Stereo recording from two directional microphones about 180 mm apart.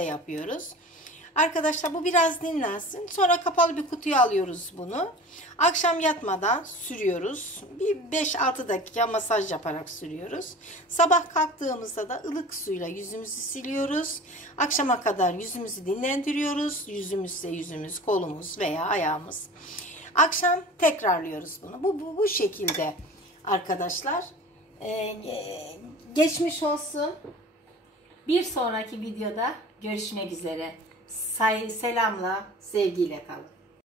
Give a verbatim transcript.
yapıyoruz. Arkadaşlar bu biraz dinlensin. Sonra kapalı bir kutuya alıyoruz bunu. Akşam yatmadan sürüyoruz. Bir beş altı dakika masaj yaparak sürüyoruz. Sabah kalktığımızda da ılık suyla yüzümüzü siliyoruz. Akşama kadar yüzümüzü dinlendiriyoruz. Yüzümüzse yüzümüz, kolumuz veya ayağımız. Akşam tekrarlıyoruz bunu. Bu, bu, bu şekilde arkadaşlar. Ee, geçmiş olsun. Bir sonraki videoda görüşmek üzere. Selamla, sevgiyle kalın.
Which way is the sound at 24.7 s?
40° left (ahead or behind).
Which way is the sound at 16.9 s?
45° left (ahead or behind).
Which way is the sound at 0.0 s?
45° left (ahead or behind).